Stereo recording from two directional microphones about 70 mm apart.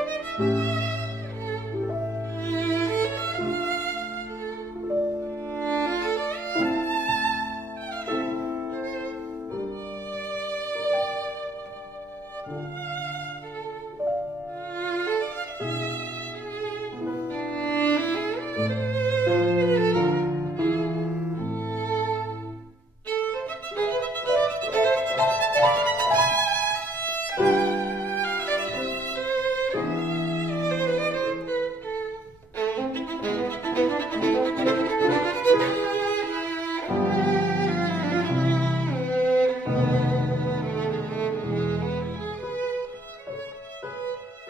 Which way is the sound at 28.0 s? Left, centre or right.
Left.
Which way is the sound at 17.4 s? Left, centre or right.
Left.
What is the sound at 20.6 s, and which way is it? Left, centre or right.
Music, left.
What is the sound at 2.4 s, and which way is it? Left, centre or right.
Music, left.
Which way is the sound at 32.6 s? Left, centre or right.
Left.